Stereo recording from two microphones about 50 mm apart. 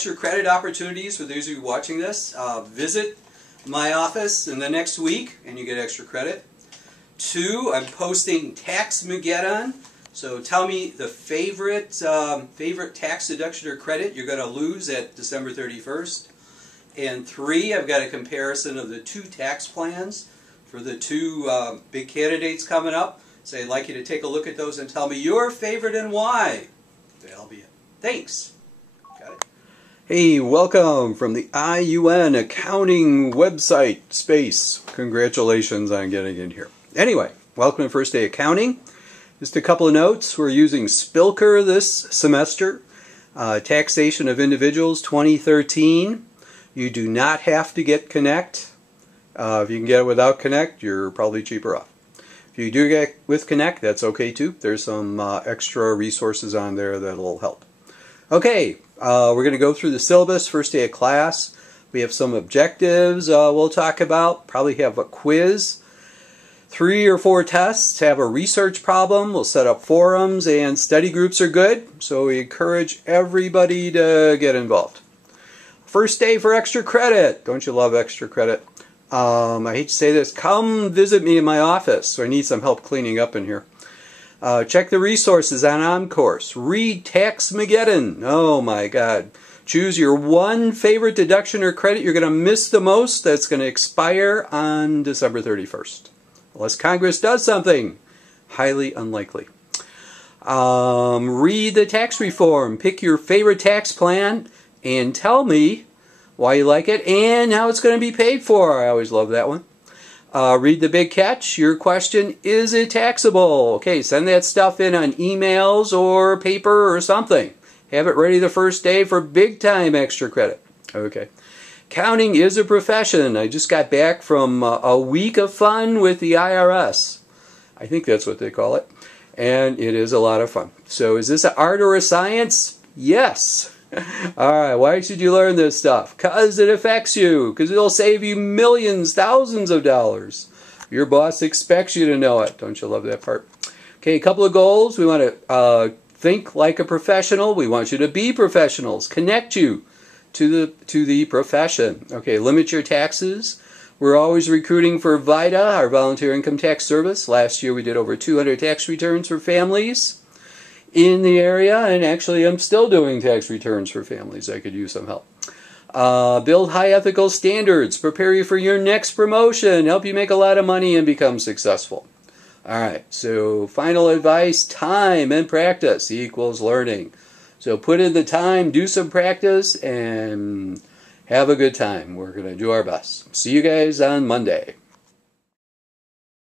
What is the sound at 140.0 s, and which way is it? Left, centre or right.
Speech, centre.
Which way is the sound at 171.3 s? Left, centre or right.
Centre.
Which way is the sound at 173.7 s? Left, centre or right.
Centre.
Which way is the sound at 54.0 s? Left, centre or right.
Left.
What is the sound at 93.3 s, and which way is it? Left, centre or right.
Speech, left.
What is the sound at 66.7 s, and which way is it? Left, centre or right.
Speech, centre.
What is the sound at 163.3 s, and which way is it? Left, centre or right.
Speech, left.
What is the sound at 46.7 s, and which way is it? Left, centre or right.
Speech, left.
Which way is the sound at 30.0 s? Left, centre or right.
Centre.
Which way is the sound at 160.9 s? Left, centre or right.
Centre.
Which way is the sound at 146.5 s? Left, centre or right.
Left.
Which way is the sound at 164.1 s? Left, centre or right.
Centre.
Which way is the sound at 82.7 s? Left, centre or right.
Centre.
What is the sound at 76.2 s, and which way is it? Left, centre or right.
Speech, left.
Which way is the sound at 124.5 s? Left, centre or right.
Left.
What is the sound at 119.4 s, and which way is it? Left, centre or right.
Speech, centre.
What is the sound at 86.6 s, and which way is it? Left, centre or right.
Speech, left.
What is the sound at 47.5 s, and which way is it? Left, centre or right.
Speech, left.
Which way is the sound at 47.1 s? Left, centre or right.
Centre.